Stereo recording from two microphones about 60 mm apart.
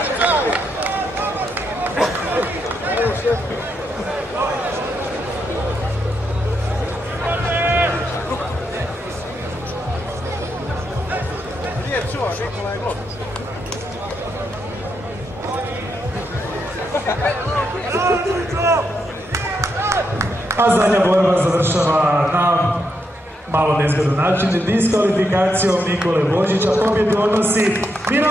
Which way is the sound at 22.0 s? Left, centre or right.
Centre.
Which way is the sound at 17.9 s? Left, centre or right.
Right.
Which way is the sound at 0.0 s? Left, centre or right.
Right.